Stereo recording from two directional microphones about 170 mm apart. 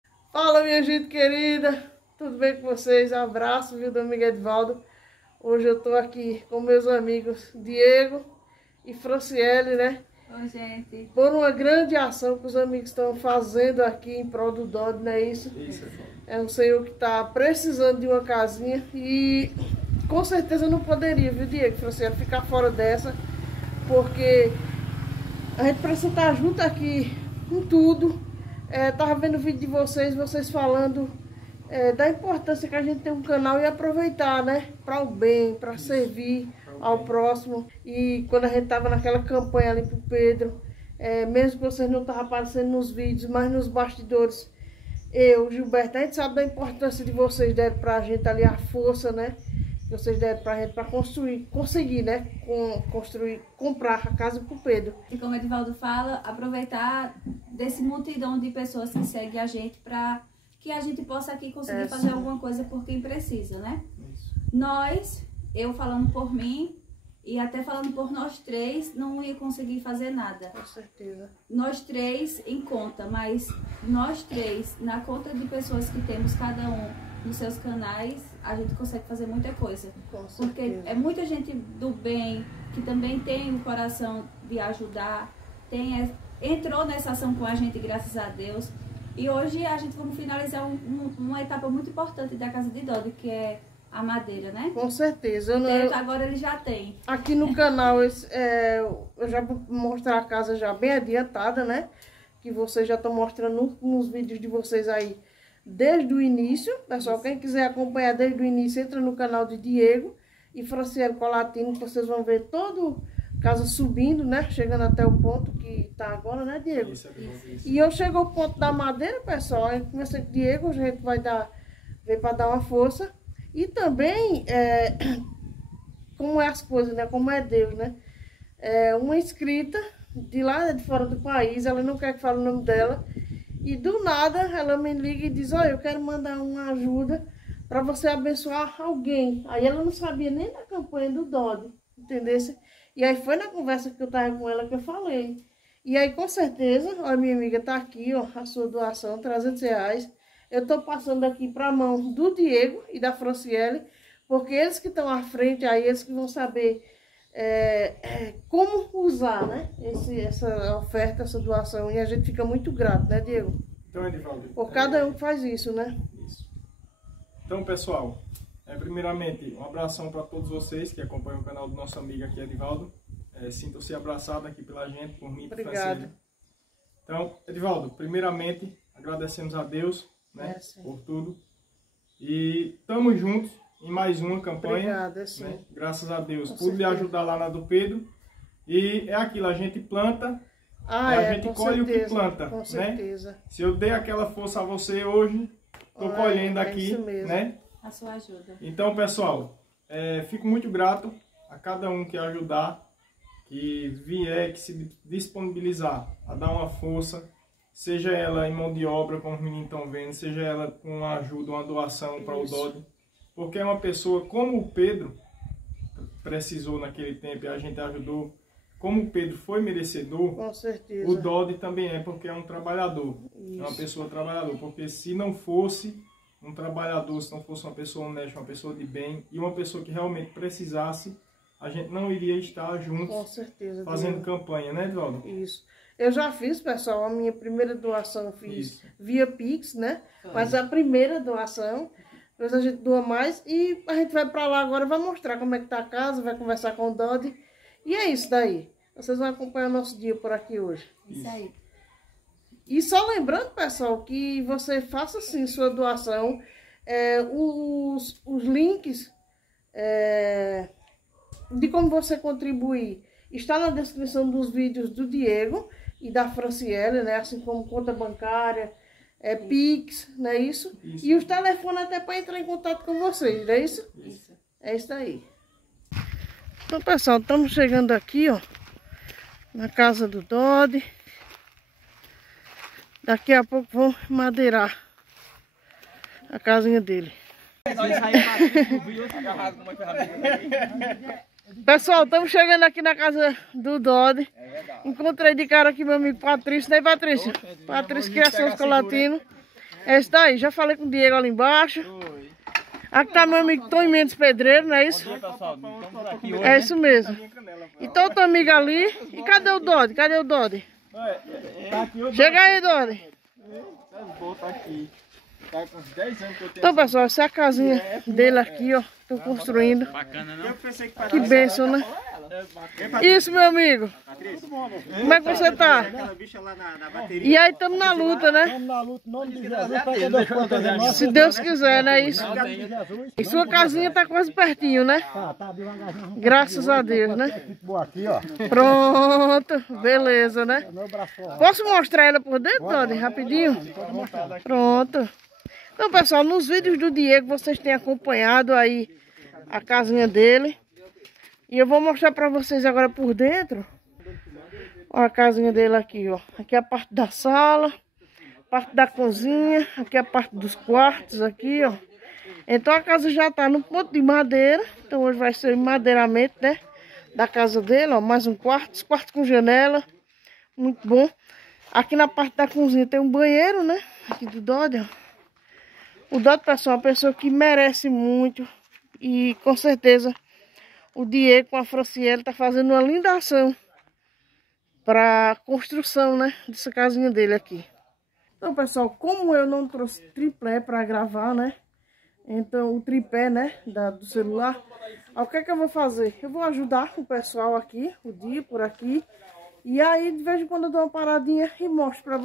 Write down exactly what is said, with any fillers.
Fala, minha gente querida, tudo bem com vocês? Abraço, viu, do amigo Edvaldo. Hoje eu tô aqui com meus amigos Diego e Franciele, né? Oi, gente. Por uma grande ação que os amigos estão fazendo aqui em prol do Dodi, não é isso? Isso. É um senhor que tá precisando de uma casinha e com certeza não poderia, viu, Diego e Franciele, ficar fora dessa, porque a gente precisa estar junto aqui em tudo. É, tava vendo o vídeo de vocês, vocês falando é, da importância que a gente tem um canal e aproveitar, né? Para o bem, para servir ao próximo. E quando a gente tava naquela campanha ali pro Pedro, é, mesmo que vocês não estavam aparecendo nos vídeos, mas nos bastidores, eu, Gilberto, a gente sabe da importância de vocês deram pra gente ali, a força, né? Que vocês deram pra gente para construir, conseguir, né? Com, construir, comprar a casa pro Pedro. E como o Edvaldo fala, aproveitar desse multidão de pessoas que seguem a gente para que a gente possa aqui conseguir é, fazer sim. alguma coisa por quem precisa, né? Isso. Nós, eu falando por mim e até falando por nós três, não ia conseguir fazer nada. Com certeza. Nós três em conta, mas nós três, na conta de pessoas que temos cada um nos seus canais, a gente consegue fazer muita coisa. Com certeza. Porque é muita gente do bem que também tem o coração de ajudar, tem, entrou nessa ação com a gente, graças a Deus. E hoje a gente vamos finalizar um, um, uma etapa muito importante da casa de Dodi, que é a madeira, né? Com certeza. Eu não... Então, agora ele já tem. Aqui no canal esse, é, eu já vou mostrar a casa já bem adiantada, né? Que vocês já estão mostrando nos vídeos de vocês aí desde o início. Pessoal, quem quiser acompanhar desde o início, entra no canal de Diego e Franciele Colatino, que vocês vão ver todo casa subindo, né? Chegando até o ponto que tá agora, né, Diego? Isso, isso. E eu chego ao ponto da madeira, pessoal. Aí comecei com Diego, a gente vai dar, ver para dar uma força. E também, é, como é as coisas, né? Como é Deus, né? É, uma inscrita de lá de fora do país, ela não quer que fale o nome dela. E do nada ela me liga e diz, olha, eu quero mandar uma ajuda para você abençoar alguém. Aí ela não sabia nem da campanha do Dodi, entendesse? E aí foi na conversa que eu tava com ela que eu falei. E aí com certeza, ó, minha amiga tá aqui, ó, a sua doação, trezentos reais. Eu tô passando aqui pra mão do Diego e da Franciele, porque eles que estão à frente aí, eles que vão saber é, é, como usar, né, esse, essa oferta, essa doação. E a gente fica muito grato, né, Diego? Então, Edvaldo, por cada é... um que faz isso, né? Isso. Então, pessoal, é, primeiramente, um abração para todos vocês que acompanham o canal do nosso amigo aqui, Edvaldo. É, Sintam-se abraçados aqui pela gente, por mim e por Franciele. Então, Edvaldo, primeiramente, agradecemos a Deus, né, é, por tudo. E estamos juntos em mais uma campanha. Obrigada, sim. Né? Graças a Deus. Com pude lhe ajudar lá na do Pedro. E é aquilo, a gente planta, ah, a é, gente colhe certeza, o que planta. Com né? certeza. Se eu dei aquela força a você hoje, estou ah, colhendo é, aqui, é né? A sua ajuda. Então, pessoal, é, fico muito grato a cada um que ajudar, que vier, que se disponibilizar a dar uma força, seja ela em mão de obra, como os meninos estão vendo, seja ela com uma ajuda, uma doação para o D O D, porque é uma pessoa como o Pedro precisou naquele tempo e a gente ajudou, como o Pedro foi merecedor, com certeza. O D O D também é, porque é um trabalhador, isso. É uma pessoa trabalhadora, porque se não fosse um trabalhador, se não fosse uma pessoa honesta, uma pessoa de bem e uma pessoa que realmente precisasse, a gente não iria estar juntos, com certeza, fazendo Deus. Campanha, né, Edvaldo? Isso. Eu já fiz, pessoal, a minha primeira doação eu fiz Isso. via Pix, né? Foi. Mas a primeira doação, depois a gente doa mais e a gente vai pra lá agora, vai mostrar como é que tá a casa, vai conversar com o D O D. E é isso daí. Vocês vão acompanhar nosso dia por aqui hoje. Isso aí. E só lembrando, pessoal, que você faça sim sua doação. É, os, os links é, de como você contribuir está na descrição dos vídeos do Diego e da Franciele, né? Assim como conta bancária, é, Pix, não é isso? isso? E os telefones até para entrar em contato com vocês, não é isso? Isso. É isso aí. Então, pessoal, estamos chegando aqui, ó, na casa do D O D. Daqui a pouco vão madeirar a casinha dele. Pessoal, estamos chegando aqui na casa do D O D. Encontrei de cara aqui meu amigo Patrício, né, Patrício? Patrício Criação Colatino. É isso daí, já falei com o Diego ali embaixo. Aqui tá meu amigo Tom Mendes Pedreiro, não é isso? É isso mesmo. Então outro amigo ali. E cadê o D O D? Cadê o D O D? Chega aí, D O D. Então, pessoal, essa é a casinha dele aqui, ó. Tô construindo. Que bênção, né? Isso, meu amigo. Como é que você tá? E aí, estamos na luta, né? Se Deus quiser, né? Isso. E sua casinha tá quase pertinho, né? Graças a Deus, né? Pronto. Beleza, né? Posso mostrar ela por dentro, Doni? Rapidinho? Pronto. Então, pessoal, nos vídeos do Diego vocês têm acompanhado aí a casinha dele. E eu vou mostrar pra vocês agora por dentro. Ó, a casinha dele aqui, ó. Aqui é a parte da sala, parte da cozinha, aqui é a parte dos quartos aqui, ó. Então a casa já tá no ponto de madeira. Então hoje vai ser o madeiramento, né? Da casa dele, ó. Mais um quarto, quarto com janela. Muito bom. Aqui na parte da cozinha tem um banheiro, né? Aqui do D O D, ó. O D O D, pessoal, é uma pessoa que merece muito. E com certeza o Diego com a Franciele tá fazendo uma linda ação para construção, né, dessa casinha dele aqui. Então, pessoal, como eu não trouxe tripé para gravar, né, então o tripé, né, da, do celular, o que é que eu vou fazer? Eu vou ajudar o pessoal aqui, o dia por aqui, e aí de vez em quando eu dou uma paradinha e mostro para vocês.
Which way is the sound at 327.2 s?
10° left (ahead or behind).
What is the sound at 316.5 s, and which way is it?
Speech, 5° left (ahead or behind).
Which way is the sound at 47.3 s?
Centre (ahead or behind).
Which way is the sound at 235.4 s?
Centre (ahead or behind).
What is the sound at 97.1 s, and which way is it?
Speech, centre (ahead or behind).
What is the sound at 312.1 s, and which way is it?
Speech, 5° left (ahead or behind).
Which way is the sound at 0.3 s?
Centre (ahead or behind).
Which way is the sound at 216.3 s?
10° left (ahead or behind).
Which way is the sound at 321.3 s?
Centre (ahead or behind).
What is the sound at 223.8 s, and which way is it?
Speech, 10° left (ahead or behind).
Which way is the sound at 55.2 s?
25° left (ahead or behind).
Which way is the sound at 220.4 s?
Centre (ahead or behind).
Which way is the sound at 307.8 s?
5° left (ahead or behind).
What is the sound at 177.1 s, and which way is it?
A man's voice, 15° left (ahead or behind).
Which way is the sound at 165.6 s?
Centre (ahead or behind).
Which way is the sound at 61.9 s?
25° left (ahead or behind).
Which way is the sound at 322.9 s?
10° left (ahead or behind).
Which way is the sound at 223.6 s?
Centre (ahead or behind).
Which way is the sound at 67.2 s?
25° left (ahead or behind).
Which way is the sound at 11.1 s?
5° left (ahead or behind).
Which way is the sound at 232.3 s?
10° left (ahead or behind).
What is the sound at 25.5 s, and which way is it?
A woman's voice, centre (ahead or behind).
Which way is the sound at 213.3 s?
10° left (ahead or behind).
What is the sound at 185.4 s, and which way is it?
A man's voice, 15° left (ahead or behind).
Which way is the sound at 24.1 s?
Centre (ahead or behind).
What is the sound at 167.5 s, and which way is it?
A man's voice, 10° left (ahead or behind).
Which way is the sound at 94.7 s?
Centre (ahead or behind).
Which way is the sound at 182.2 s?
15° left (ahead or behind).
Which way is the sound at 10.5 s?
20° left (ahead or behind).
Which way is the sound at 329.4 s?
Centre (ahead or behind).